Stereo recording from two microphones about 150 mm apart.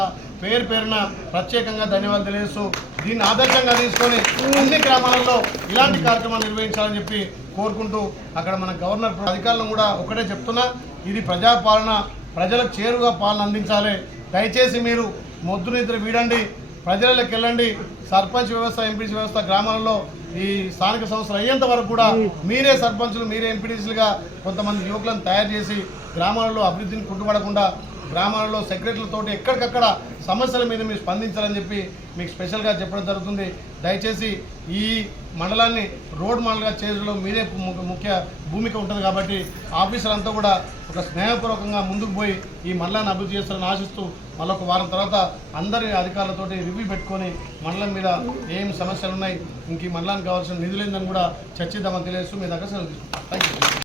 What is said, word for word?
పేరు పేరున ప్రత్యేకంగా ధన్యవాదాలు తెలియజేస్తూ దీన్ని ఆదర్శంగా తీసుకొని అన్ని గ్రామాలలో ఇలాంటి కార్యక్రమాలు నిర్వహించాలని చెప్పి కోరుకుంటూ అక్కడ మన గవర్నర్ అధికారులను కూడా ఒకటే చెప్తున్నా, ఇది ప్రజాపాలన, ప్రజలకు చేరుగా పాలన అందించాలి. దయచేసి మీరు మొద్దు నిద్ర వీడండి, ప్రజలకు వెళ్ళండి. సర్పంచ్ వ్యవస్థ, ఎంపీడీ వ్యవస్థ గ్రామాలలో ఈ స్థానిక సంస్థలు అయ్యేంత వరకు కూడా మీరే సర్పంచులు, మీరే ఎంపీడీసీలుగా కొంతమంది యువకులను తయారు చేసి గ్రామాలలో అభివృద్ధిని కుంటుపడకుండా గ్రామాలలో సెక్రటరీలతోటి ఎక్కడికక్కడ సమస్యల మీద మీరు స్పందించాలని చెప్పి మీకు స్పెషల్గా చెప్పడం జరుగుతుంది. దయచేసి ఈ మండలాన్ని రోడ్ మోడల్గా చేయడంలో మీరే ముఖ్య భూమిక ఉంటుంది కాబట్టి ఆఫీసర్లంతా కూడా ఒక స్నేహపూర్వకంగా ముందుకు పోయి ఈ మండలాన్ని అభివృద్ధి చేస్తారని ఆశిస్తూ మళ్ళీ ఒక వారం తర్వాత అందరి అధికారులతోటి రివ్యూ పెట్టుకొని మండలం మీద ఏం సమస్యలు ఉన్నాయి, ఇంక ఈ మండలానికి కావాల్సిన నిధులు ఏందని కూడా చర్చిద్దామని తెలియజేస్తూ మీ దగ్గర సెలవు తీసుకుంటాం. Thank you.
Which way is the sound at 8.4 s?
10° left (ahead or behind).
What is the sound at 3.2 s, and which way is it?
A man's voice, 15° left (ahead or behind).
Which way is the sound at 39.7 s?
15° left (ahead or behind).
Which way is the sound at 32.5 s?
10° left (ahead or behind).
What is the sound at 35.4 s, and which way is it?
A man's voice, 15° left (ahead or behind).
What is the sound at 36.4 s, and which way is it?
A man's voice, 15° left (ahead or behind).